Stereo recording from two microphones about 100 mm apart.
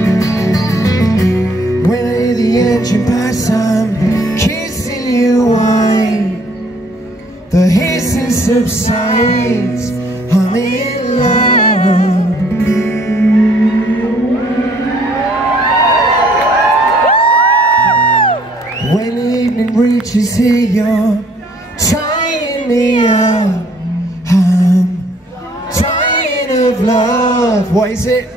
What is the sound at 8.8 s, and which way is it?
Music, 90° left.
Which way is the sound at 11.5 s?
80° left.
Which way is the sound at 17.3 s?
15° left (ahead or behind).